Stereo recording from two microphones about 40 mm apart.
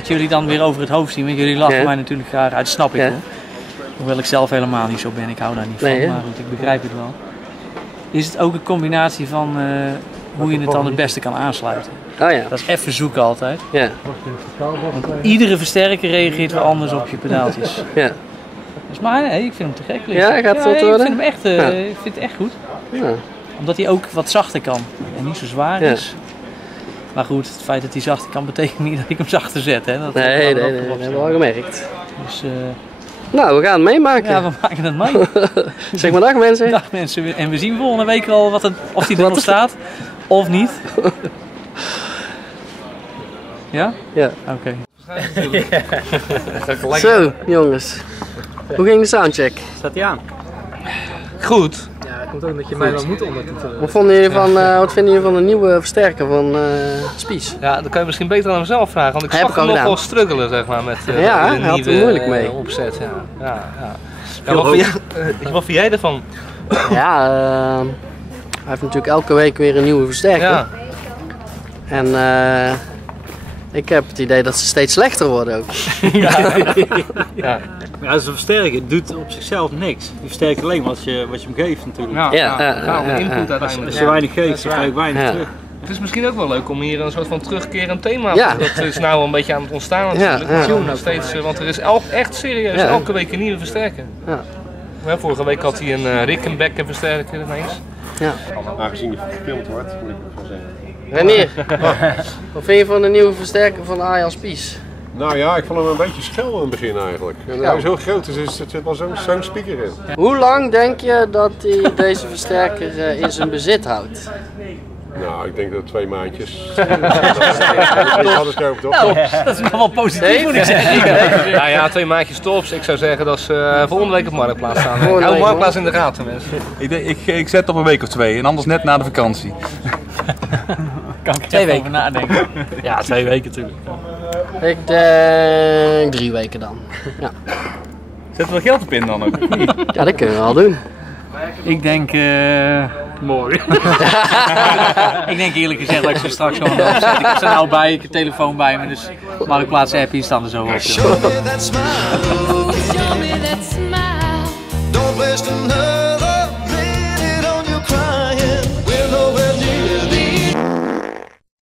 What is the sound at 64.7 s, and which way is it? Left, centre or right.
Speech, centre.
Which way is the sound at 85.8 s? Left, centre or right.
Left.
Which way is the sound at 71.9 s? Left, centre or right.
Centre.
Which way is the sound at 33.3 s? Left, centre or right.
Centre.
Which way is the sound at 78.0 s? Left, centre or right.
Right.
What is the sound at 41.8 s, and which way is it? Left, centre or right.
Snort, centre.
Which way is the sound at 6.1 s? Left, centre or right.
Centre.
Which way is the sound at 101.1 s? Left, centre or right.
Centre.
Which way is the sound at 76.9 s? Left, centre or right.
Right.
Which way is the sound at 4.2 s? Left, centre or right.
Centre.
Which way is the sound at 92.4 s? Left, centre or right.
Centre.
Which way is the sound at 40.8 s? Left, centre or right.
Centre.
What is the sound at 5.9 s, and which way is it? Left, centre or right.
Speech, centre.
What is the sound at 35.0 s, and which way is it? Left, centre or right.
Speech, centre.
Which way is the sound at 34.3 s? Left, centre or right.
Centre.